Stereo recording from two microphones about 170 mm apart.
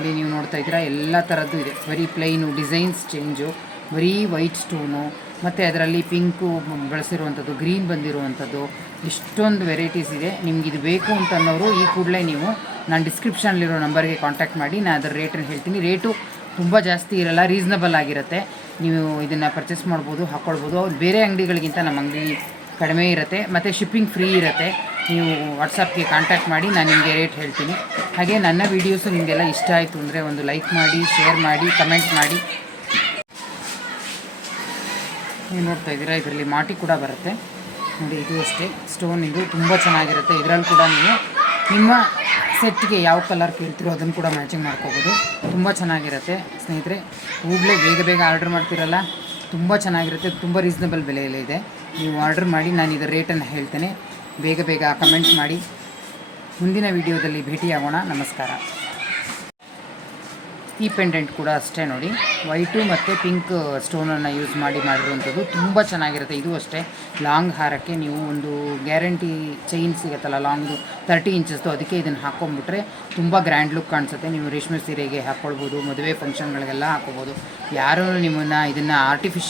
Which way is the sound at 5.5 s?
5° left (ahead or behind).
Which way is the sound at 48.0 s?
20° left (ahead or behind).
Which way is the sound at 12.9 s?
10° left (ahead or behind).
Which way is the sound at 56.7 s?
10° left (ahead or behind).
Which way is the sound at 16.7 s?
5° left (ahead or behind).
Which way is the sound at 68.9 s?
5° left (ahead or behind).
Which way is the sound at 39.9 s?
15° left (ahead or behind).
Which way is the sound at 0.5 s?
5° left (ahead or behind).